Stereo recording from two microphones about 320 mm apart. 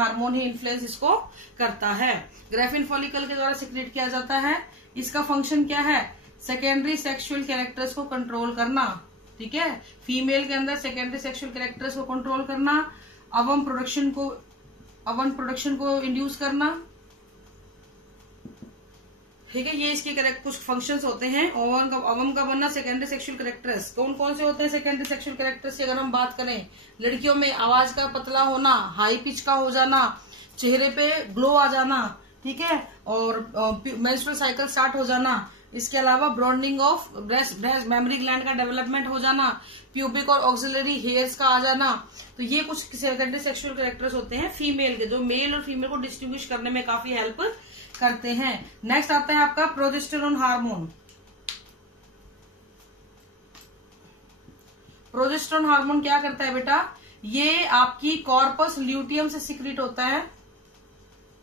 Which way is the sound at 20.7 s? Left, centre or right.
Right.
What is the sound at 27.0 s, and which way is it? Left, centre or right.
Speech, centre.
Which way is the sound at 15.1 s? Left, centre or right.
Centre.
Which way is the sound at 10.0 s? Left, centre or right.
Centre.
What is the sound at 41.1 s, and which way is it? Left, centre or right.
A woman's voice, centre.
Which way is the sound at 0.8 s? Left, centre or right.
Centre.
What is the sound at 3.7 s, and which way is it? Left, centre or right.
A woman's voice, centre.